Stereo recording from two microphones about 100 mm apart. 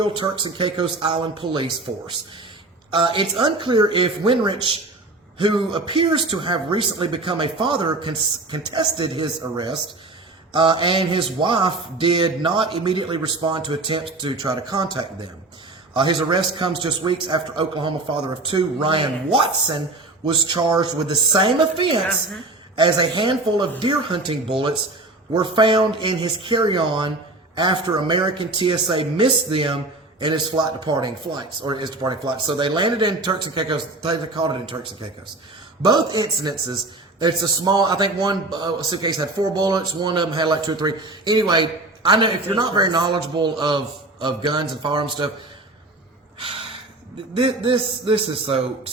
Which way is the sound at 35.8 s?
45° right (ahead or behind).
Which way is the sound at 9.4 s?
45° right (ahead or behind).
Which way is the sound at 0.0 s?
50° right (ahead or behind).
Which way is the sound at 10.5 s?
55° right (ahead or behind).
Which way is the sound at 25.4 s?
55° right (ahead or behind).